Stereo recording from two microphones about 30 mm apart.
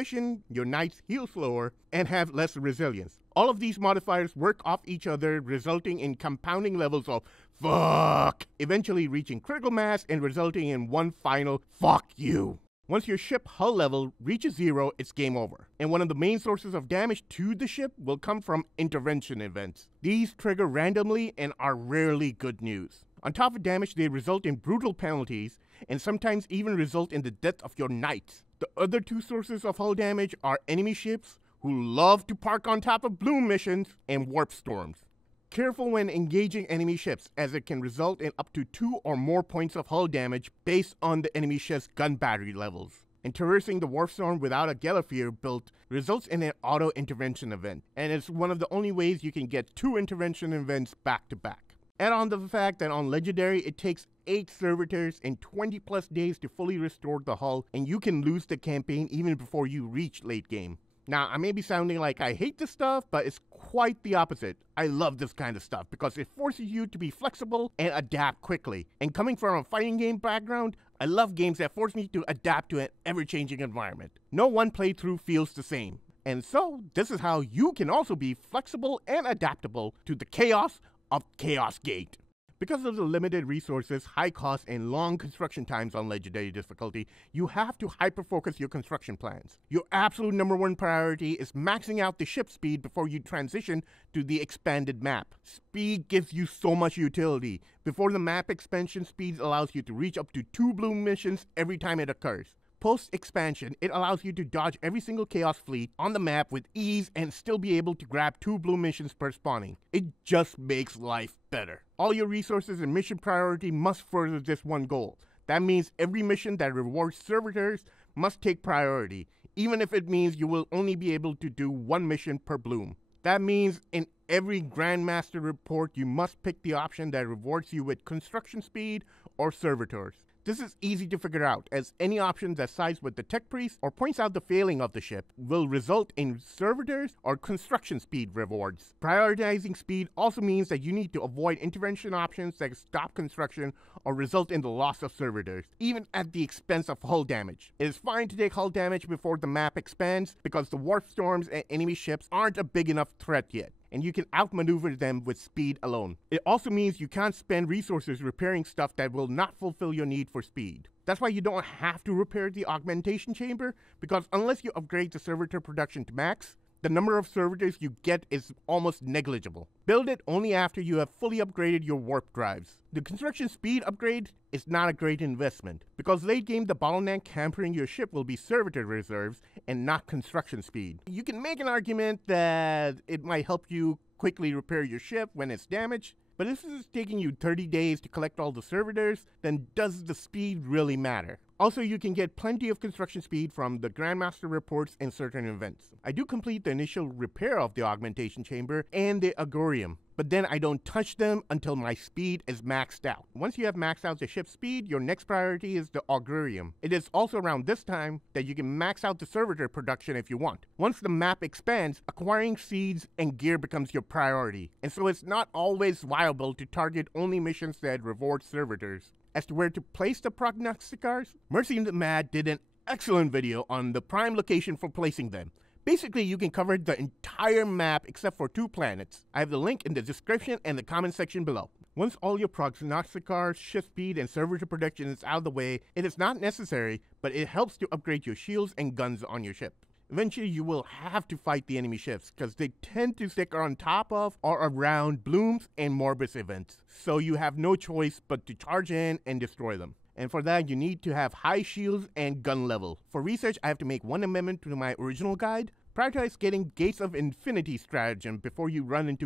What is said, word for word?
your knights heal slower, and have less resilience. All of these modifiers work off each other, resulting in compounding levels of fuck, eventually reaching critical mass and resulting in one final fuck you. Once your ship hull level reaches zero, it's game over. And one of the main sources of damage to the ship will come from intervention events. These trigger randomly and are rarely good news. On top of damage, they result in brutal penalties, and sometimes even result in the death of your knights. The other two sources of hull damage are enemy ships, who love to park on top of bloom missions, and warp storms. Careful when engaging enemy ships, as it can result in up to two or more points of hull damage based on the enemy ship's gun battery levels. And traversing the warp storm without a Gallifeyer built results in an auto-intervention event, and it's one of the only ways you can get two intervention events back to back. Add on the fact that on Legendary it takes eight servitors and twenty plus days to fully restore the hull, and you can lose the campaign even before you reach late game. Now, I may be sounding like I hate this stuff, but it's quite the opposite. I love this kind of stuff because it forces you to be flexible and adapt quickly. And coming from a fighting game background, I love games that force me to adapt to an ever-changing environment. No one playthrough feels the same. And so, this is how you can also be flexible and adaptable to the chaos of Chaos Gate. Because of the limited resources, high costs, and long construction times on Legendary difficulty, you have to hyper-focus your construction plans. Your absolute number one priority is maxing out the ship speed before you transition to the expanded map. Speed gives you so much utility. Before the map expansion, speed allows you to reach up to two bloom missions every time it occurs. Post-expansion, it allows you to dodge every single Chaos fleet on the map with ease and still be able to grab two blue missions per spawning. It just makes life better. All your resources and mission priority must further this one goal. That means every mission that rewards servitors must take priority, even if it means you will only be able to do one mission per bloom. That means in every Grandmaster report, you must pick the option that rewards you with construction speed or servitors. This is easy to figure out, as any option that sides with the Tech Priest or points out the failing of the ship will result in servitors or construction speed rewards. Prioritizing speed also means that you need to avoid intervention options that stop construction or result in the loss of servitors, even at the expense of hull damage. It is fine to take hull damage before the map expands, because the warp storms and enemy ships aren't a big enough threat yet, and you can outmaneuver them with speed alone. It also means you can't spend resources repairing stuff that will not fulfill your need for speed. That's why you don't have to repair the augmentation chamber, because unless you upgrade the servitor production to max, the number of servitors you get is almost negligible. Build it only after you have fully upgraded your warp drives. The construction speed upgrade is not a great investment, because late game the bottleneck hampering your ship will be servitor reserves and not construction speed. You can make an argument that it might help you quickly repair your ship when it's damaged, but if this is taking you thirty days to collect all the servitors, then does the speed really matter? Also, you can get plenty of construction speed from the Grandmaster reports and certain events. I do complete the initial repair of the augmentation chamber and the Agorium, but then I don't touch them until my speed is maxed out. Once you have maxed out the ship speed, your next priority is the Augurium. It is also around this time that you can max out the servitor production if you want. Once the map expands, acquiring seeds and gear becomes your priority, and so it's not always viable to target only missions that reward servitors. As to where to place the prognosticars, Mercy and the Mad did an excellent video on the prime location for placing them. Basically, you can cover the entire map except for two planets. I have the link in the description and the comment section below. Once all your prognosticars, ship speed, and servitor production is out of the way, it is not necessary, but it helps to upgrade your shields and guns on your ship. Eventually, you will have to fight the enemy ships, because they tend to stick on top of or around blooms and Morbus events. So you have no choice but to charge in and destroy them. And for that, you need to have high shields and gun level. For research, I have to make one amendment to my original guide. Prioritize getting Gates of Infinity stratagem before you run into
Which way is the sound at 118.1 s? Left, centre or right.
Right.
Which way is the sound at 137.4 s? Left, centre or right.
Centre.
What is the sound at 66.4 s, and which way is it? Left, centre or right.
Speech, right.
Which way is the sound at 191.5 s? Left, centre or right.
Right.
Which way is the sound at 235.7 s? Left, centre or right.
Right.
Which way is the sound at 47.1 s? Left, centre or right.
Right.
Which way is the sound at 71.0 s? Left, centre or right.
Right.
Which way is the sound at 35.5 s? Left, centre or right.
Right.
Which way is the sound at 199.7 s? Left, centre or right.
Right.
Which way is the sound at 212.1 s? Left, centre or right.
Right.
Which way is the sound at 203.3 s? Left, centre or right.
Right.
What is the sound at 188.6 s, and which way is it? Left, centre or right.
Speech, right.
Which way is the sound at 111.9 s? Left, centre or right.
Right.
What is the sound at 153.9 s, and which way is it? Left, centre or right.
Speech, right.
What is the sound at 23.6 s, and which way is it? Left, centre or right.
Speech, right.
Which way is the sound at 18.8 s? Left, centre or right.
Centre.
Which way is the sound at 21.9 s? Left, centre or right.
Centre.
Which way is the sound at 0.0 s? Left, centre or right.
Centre.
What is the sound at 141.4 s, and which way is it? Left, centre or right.
Speech, right.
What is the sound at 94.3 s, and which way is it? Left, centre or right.
Speech, centre.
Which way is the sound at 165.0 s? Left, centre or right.
Right.